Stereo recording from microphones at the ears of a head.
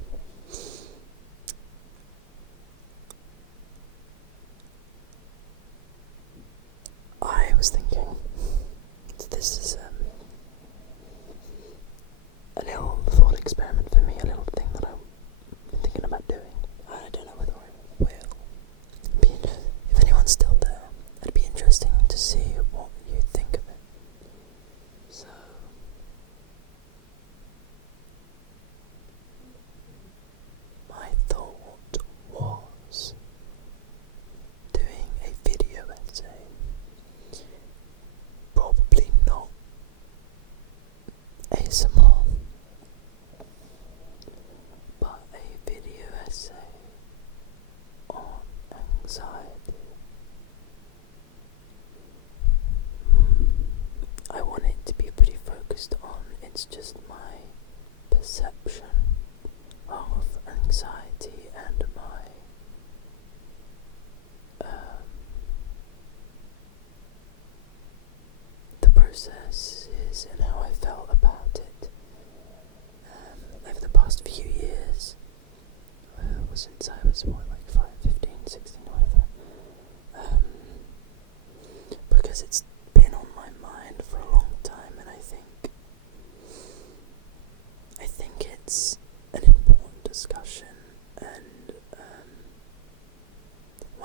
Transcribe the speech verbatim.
I was thinking, this is um, a little thought experiment for me, a little thing that I'm thinking about doing. I don't know whether I will. Be inter- if anyone's still there, it'd be interesting to see what you think of it. So, my thought was doing a video essay. Probably not A S M R, but a video essay on anxiety. I want it to be pretty focused on it's just my perception of anxiety and my um, the processes and how I felt about it um, over the past few years, uh, since I was what, like five, fifteen, sixteen, whatever, um, because it's been on my mind for a long time, and I think I think it's an important discussion, and um,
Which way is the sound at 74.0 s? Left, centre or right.
Right.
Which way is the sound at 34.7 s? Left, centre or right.
Right.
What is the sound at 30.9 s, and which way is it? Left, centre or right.
Whispering, right.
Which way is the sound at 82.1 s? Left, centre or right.
Right.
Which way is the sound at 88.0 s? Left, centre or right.
Right.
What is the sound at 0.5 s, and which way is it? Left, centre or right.
Snort, right.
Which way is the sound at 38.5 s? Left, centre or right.
Right.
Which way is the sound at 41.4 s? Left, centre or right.
Right.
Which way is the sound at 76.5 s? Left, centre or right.
Right.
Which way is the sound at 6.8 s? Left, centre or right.
Right.